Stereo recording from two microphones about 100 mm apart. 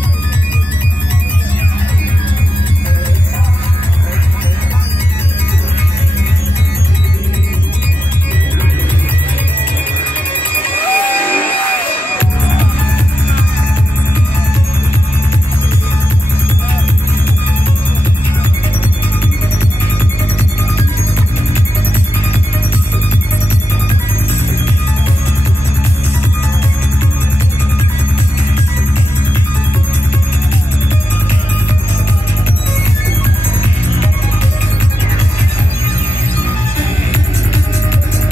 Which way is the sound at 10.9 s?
15° left (ahead or behind).